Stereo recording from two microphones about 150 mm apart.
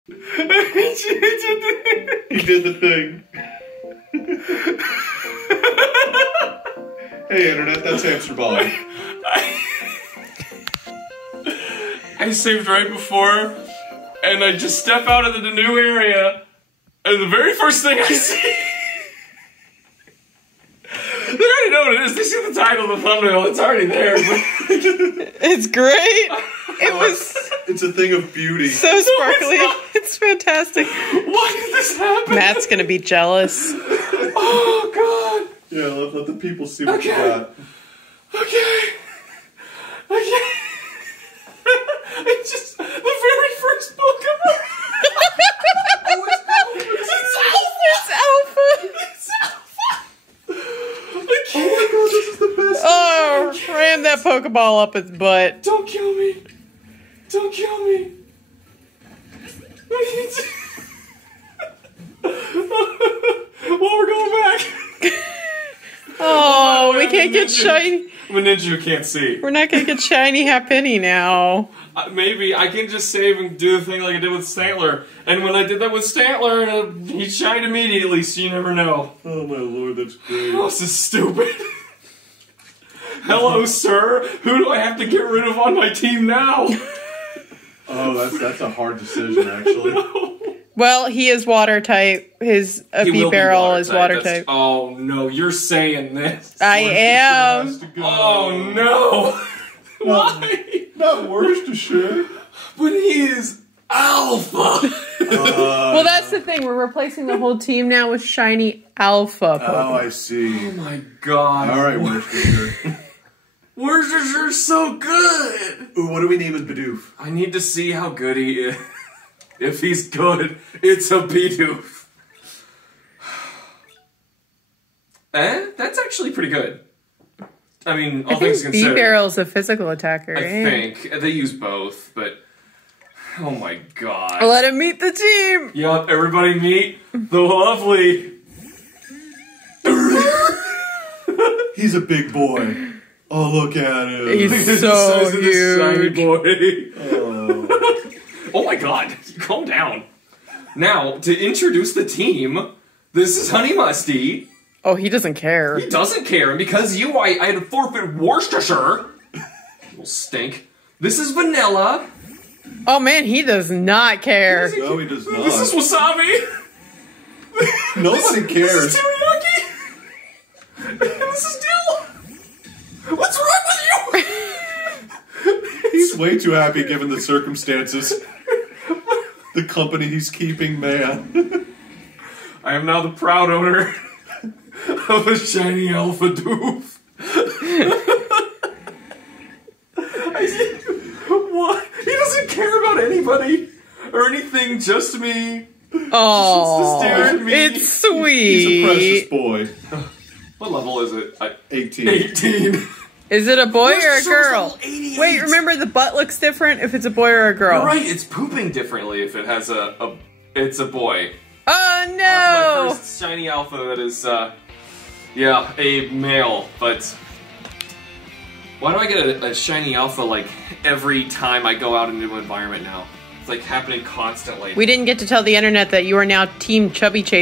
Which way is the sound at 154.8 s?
10° right (ahead or behind).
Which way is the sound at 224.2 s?
25° right (ahead or behind).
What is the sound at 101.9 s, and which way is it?
Speech, 30° right (ahead or behind).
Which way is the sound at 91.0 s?
5° right (ahead or behind).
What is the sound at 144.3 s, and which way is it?
Speech, 10° right (ahead or behind).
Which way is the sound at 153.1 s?
40° right (ahead or behind).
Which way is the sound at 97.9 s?
25° right (ahead or behind).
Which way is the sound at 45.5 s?
Centre (ahead or behind).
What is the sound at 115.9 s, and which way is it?
Speech, 90° right.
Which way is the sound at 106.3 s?
20° right (ahead or behind).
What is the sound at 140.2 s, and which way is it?
Cough, 15° right (ahead or behind).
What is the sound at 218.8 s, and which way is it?
Speech, 30° right (ahead or behind).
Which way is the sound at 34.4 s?
10° left (ahead or behind).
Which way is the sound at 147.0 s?
35° right (ahead or behind).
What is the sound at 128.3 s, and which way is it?
Speech, 15° right (ahead or behind).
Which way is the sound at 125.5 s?
35° right (ahead or behind).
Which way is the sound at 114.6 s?
35° right (ahead or behind).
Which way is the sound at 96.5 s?
5° right (ahead or behind).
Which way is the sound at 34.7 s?
5° right (ahead or behind).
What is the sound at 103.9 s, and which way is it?
Speech, 40° right (ahead or behind).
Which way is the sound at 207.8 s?
30° right (ahead or behind).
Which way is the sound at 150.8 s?
35° right (ahead or behind).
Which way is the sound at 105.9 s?
5° right (ahead or behind).